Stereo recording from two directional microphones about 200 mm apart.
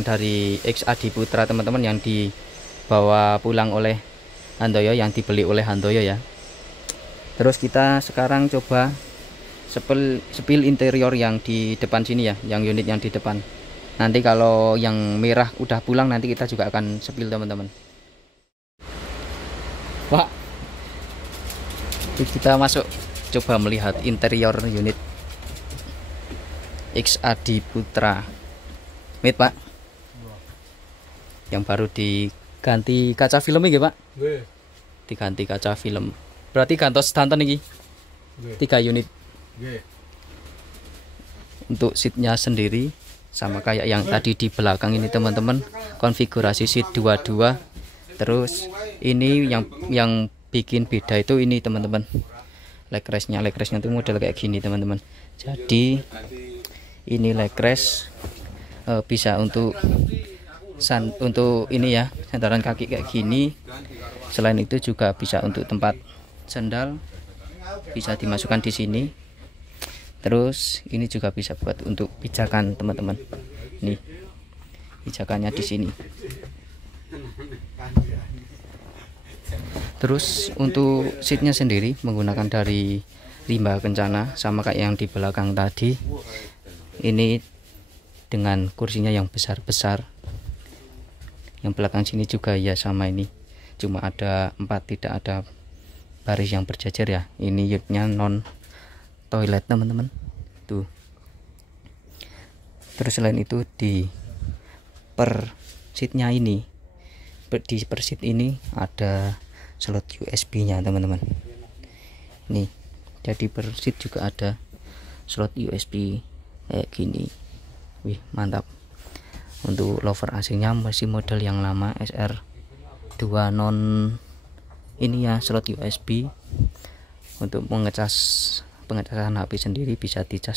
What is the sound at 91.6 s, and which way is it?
Speech, centre (ahead or behind).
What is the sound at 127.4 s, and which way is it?
Speech, 5° left (ahead or behind).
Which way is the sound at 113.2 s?
5° left (ahead or behind).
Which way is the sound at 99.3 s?
15° right (ahead or behind).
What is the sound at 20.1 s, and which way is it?
Speech, 20° right (ahead or behind).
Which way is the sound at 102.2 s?
5° left (ahead or behind).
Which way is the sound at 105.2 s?
5° right (ahead or behind).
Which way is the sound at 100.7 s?
5° right (ahead or behind).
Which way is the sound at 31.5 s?
10° left (ahead or behind).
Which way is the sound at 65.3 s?
Centre (ahead or behind).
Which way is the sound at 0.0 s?
Centre (ahead or behind).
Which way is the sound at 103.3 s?
5° right (ahead or behind).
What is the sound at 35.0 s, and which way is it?
Speech, 5° left (ahead or behind).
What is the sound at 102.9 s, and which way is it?
Speech, 10° left (ahead or behind).